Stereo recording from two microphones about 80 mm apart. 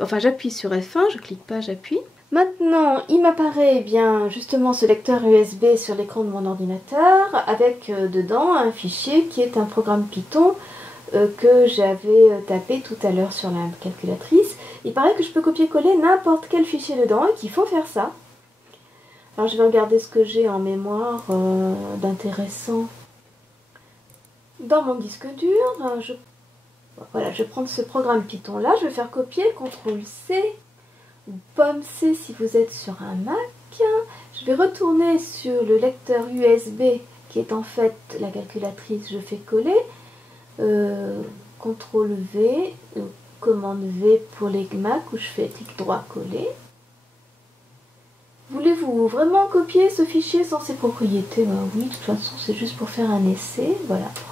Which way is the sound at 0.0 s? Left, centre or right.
Centre.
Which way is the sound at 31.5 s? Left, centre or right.
Right.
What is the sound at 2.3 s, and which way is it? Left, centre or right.
Speech, centre.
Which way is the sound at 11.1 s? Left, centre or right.
Right.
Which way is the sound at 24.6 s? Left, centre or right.
Right.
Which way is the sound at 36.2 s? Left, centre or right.
Right.